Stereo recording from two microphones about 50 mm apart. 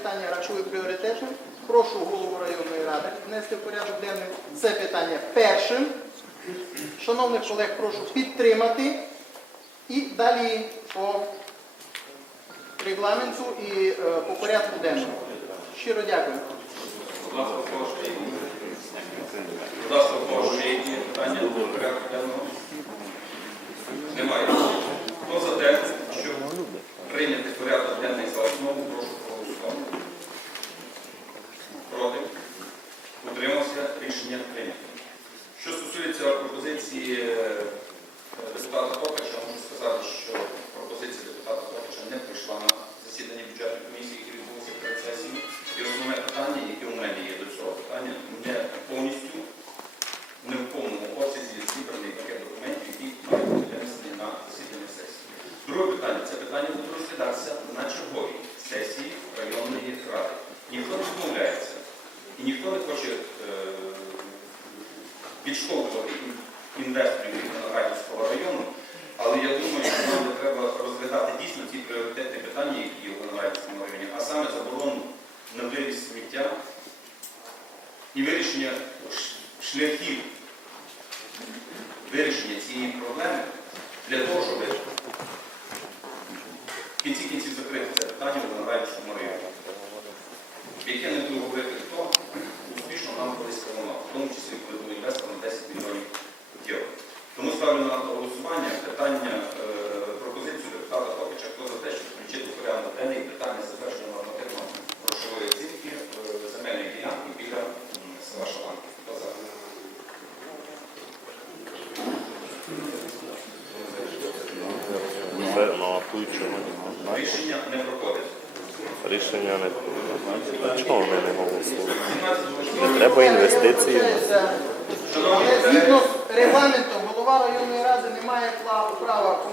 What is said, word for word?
Питання рахую пріоритетним. Прошу голову районної ради внести в порядок денний це питання першим. Шановних колег, прошу підтримати. І далі по регламенту і е, по порядку денному. Щиро дякую. Будь ласка, прошу. Будь ласка, прошу. Є які питання до порядку денного? Немає. Хто за те, щоб прийняти порядок денний за основу, прошу проголосувати. Проти? Утримався? Рішення прийнято. Що стосується пропозиції депутата Токача, можу сказати, що пропозиція депутата Токача не прийшла на засідання бюджетної комісії, яке відбулося перед сесією. І основне питання, яке у мене є до цього питання, не повністю, не в повному обсязі зібраний пакет документів, які мають бути винесені на засідання сесії. Друге питання. Це питання буде розглядатися на черговій сесії районної ради. Ніхто не відмовляється і ніхто не хоче е відштовхувати інвесторів Виноградівського району, але я думаю, що нам треба розглядати дійсно ті пріоритетні питання, які є у Виноградівському районі, а саме заборону на вивіз сміття і вирішення шляхів вирішення цієї проблеми для того, щоб в кінці кінців закрити це питання у Виноградівському районі. Яке не буду говорити, хто успішно нам колись воно, в тому числі, коли був інвестор на десять мільйонів євро. Тому ставлю на голосування питання, е, пропозицію депутата Токача, хто за те, щоб включити в порядок денний питання затвердження нормативно-грошової оцінки е, земельної ділянки біля села Шаланки. Хто за? Рішення не проходить. Рішення не проходить. Чого вони не голосують? Не треба інвестиції. Згідно з регламентом, голова районної ради не має права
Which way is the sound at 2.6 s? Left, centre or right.
Centre.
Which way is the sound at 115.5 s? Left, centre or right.
Right.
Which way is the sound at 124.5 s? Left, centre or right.
Left.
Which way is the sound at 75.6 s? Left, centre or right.
Centre.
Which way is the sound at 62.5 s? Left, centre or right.
Centre.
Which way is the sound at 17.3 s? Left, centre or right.
Right.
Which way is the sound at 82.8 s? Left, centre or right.
Centre.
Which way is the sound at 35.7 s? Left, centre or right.
Centre.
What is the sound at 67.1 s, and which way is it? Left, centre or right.
A man's voice, centre.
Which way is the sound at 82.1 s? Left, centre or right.
Centre.